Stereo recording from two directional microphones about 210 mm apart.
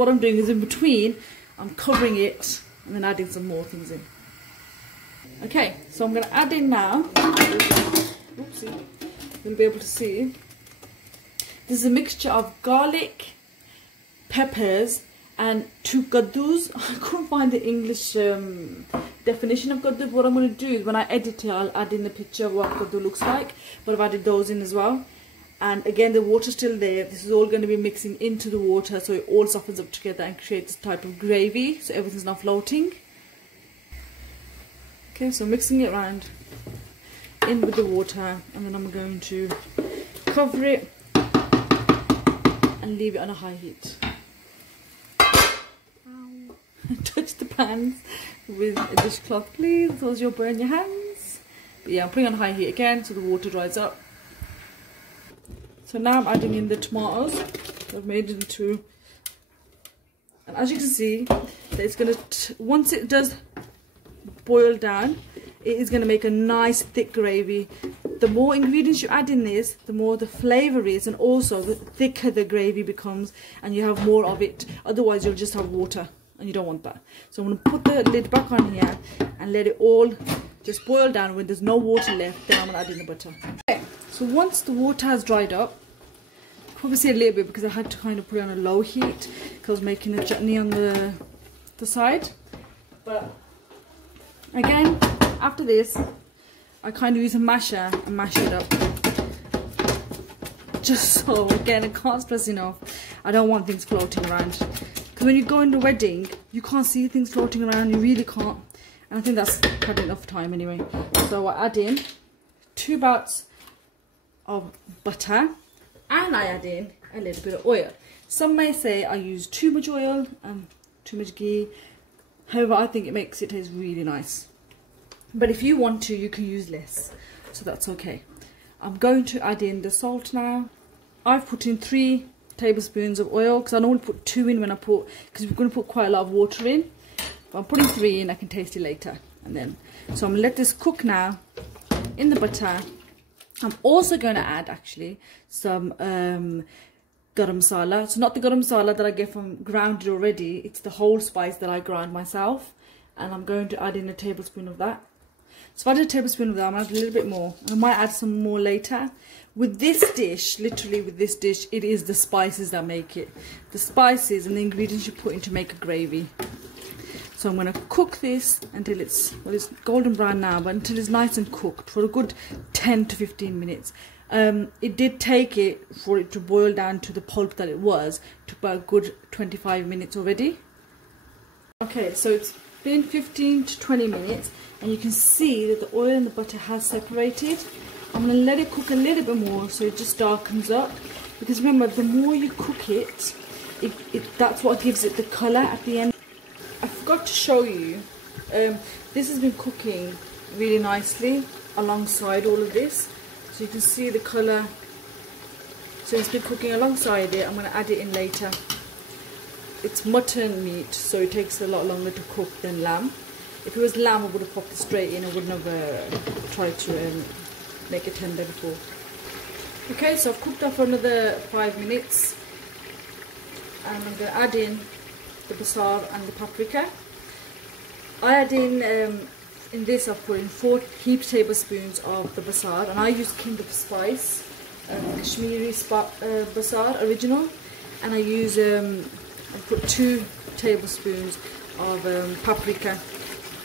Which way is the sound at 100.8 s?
45° right (ahead or behind).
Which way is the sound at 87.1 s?
45° right (ahead or behind).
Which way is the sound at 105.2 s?
45° right (ahead or behind).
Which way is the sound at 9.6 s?
30° right (ahead or behind).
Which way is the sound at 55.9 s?
35° right (ahead or behind).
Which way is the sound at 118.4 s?
45° right (ahead or behind).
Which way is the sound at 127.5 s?
45° right (ahead or behind).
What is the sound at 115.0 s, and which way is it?
A woman's voice, 40° right (ahead or behind).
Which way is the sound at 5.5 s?
35° right (ahead or behind).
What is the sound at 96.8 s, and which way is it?
Speech, 45° right (ahead or behind).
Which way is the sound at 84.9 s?
45° right (ahead or behind).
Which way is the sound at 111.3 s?
20° right (ahead or behind).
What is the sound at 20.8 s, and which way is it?
Speech, 5° left (ahead or behind).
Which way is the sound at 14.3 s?
35° right (ahead or behind).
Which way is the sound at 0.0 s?
35° right (ahead or behind).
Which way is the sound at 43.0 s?
40° right (ahead or behind).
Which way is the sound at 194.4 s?
35° right (ahead or behind).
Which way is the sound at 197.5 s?
35° right (ahead or behind).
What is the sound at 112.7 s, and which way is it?
A woman's voice, 35° right (ahead or behind).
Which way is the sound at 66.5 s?
45° right (ahead or behind).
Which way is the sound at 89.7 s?
45° right (ahead or behind).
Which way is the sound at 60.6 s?
45° right (ahead or behind).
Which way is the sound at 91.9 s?
40° right (ahead or behind).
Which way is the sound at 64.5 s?
45° right (ahead or behind).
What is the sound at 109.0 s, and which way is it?
Speech, 45° right (ahead or behind).